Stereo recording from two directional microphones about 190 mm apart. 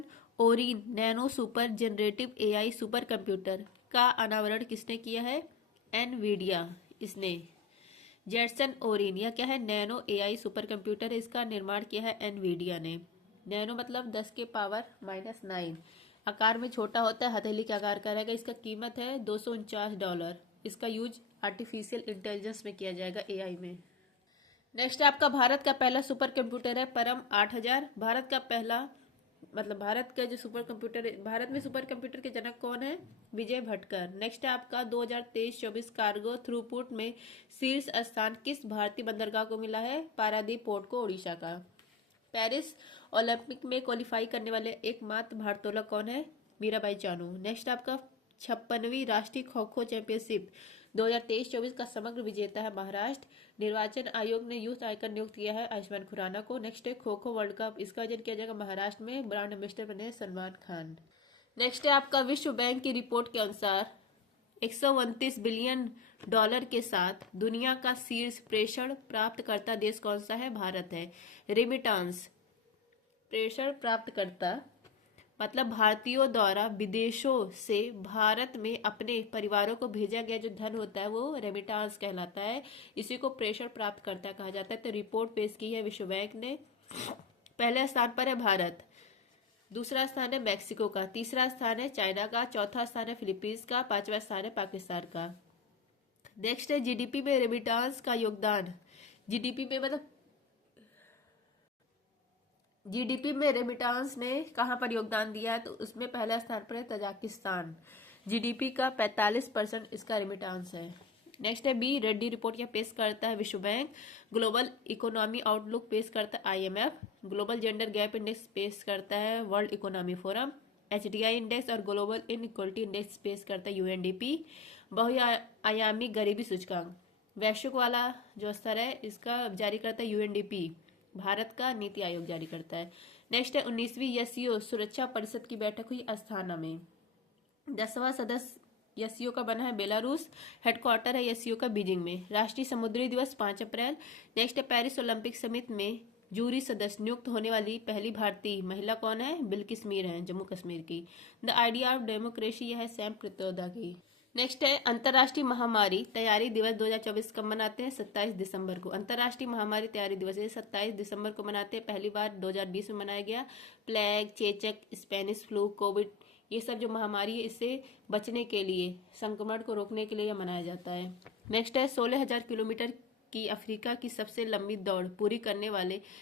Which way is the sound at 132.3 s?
30° left (ahead or behind).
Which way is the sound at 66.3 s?
45° left (ahead or behind).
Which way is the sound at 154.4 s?
25° left (ahead or behind).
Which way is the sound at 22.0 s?
10° left (ahead or behind).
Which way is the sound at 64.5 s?
40° left (ahead or behind).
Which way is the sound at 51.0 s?
30° left (ahead or behind).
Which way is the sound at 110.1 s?
20° left (ahead or behind).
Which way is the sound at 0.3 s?
40° left (ahead or behind).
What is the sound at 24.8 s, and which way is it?
A woman's voice, 25° left (ahead or behind).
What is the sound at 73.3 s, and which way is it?
Speech, 35° left (ahead or behind).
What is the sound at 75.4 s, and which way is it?
A woman's voice, 40° left (ahead or behind).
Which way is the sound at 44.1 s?
35° left (ahead or behind).